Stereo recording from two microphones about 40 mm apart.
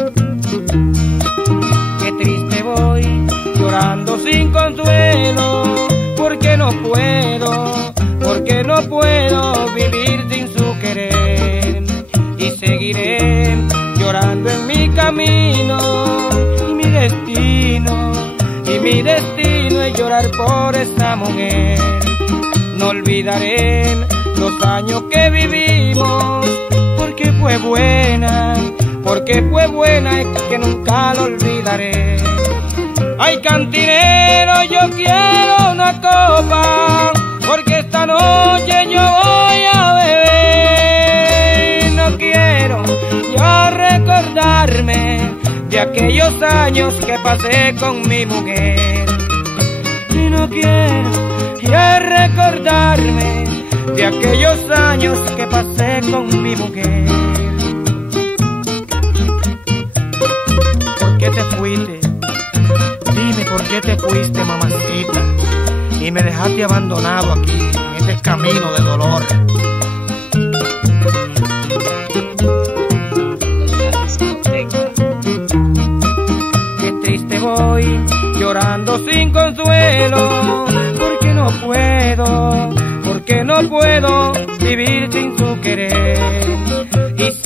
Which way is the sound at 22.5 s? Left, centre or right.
Left.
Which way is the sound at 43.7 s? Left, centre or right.
Left.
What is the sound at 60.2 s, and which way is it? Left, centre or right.
Music, left.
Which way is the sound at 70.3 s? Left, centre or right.
Left.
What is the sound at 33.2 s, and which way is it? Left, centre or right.
Music, left.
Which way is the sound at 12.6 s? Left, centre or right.
Left.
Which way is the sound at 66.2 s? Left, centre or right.
Left.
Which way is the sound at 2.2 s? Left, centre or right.
Left.